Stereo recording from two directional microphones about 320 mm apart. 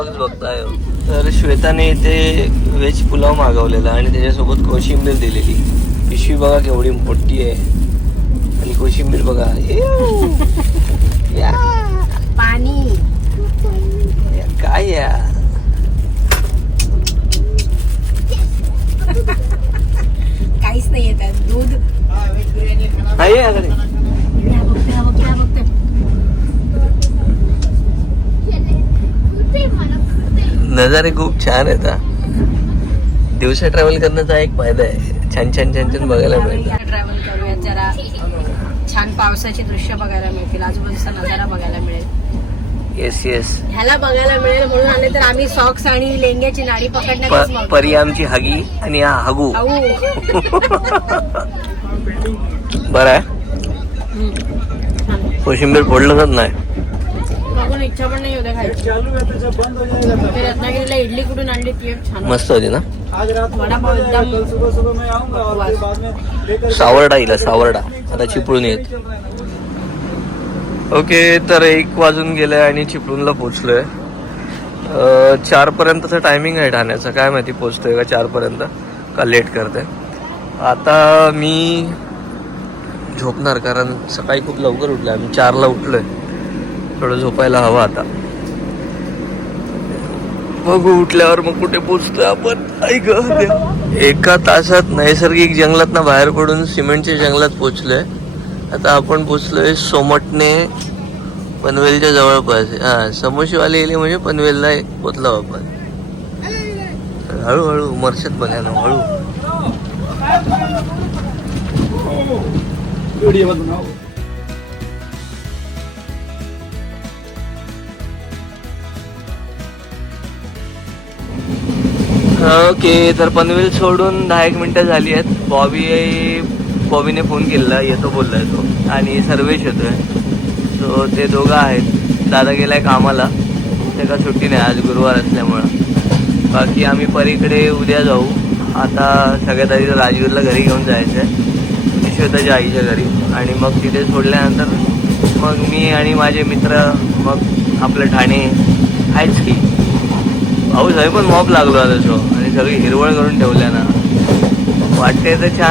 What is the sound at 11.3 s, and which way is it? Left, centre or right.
Speech, centre.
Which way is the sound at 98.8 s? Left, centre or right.
Centre.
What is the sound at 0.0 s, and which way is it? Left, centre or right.
Speech, centre.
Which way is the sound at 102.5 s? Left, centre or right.
Centre.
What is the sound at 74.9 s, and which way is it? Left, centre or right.
A man's voice, centre.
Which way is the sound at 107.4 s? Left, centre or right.
Centre.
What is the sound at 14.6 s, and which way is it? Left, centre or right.
Speech, centre.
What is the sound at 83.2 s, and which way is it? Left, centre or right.
A man's voice, centre.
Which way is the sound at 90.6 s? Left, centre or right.
Centre.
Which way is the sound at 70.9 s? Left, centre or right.
Centre.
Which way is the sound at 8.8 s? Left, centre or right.
Centre.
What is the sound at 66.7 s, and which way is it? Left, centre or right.
A man's voice, centre.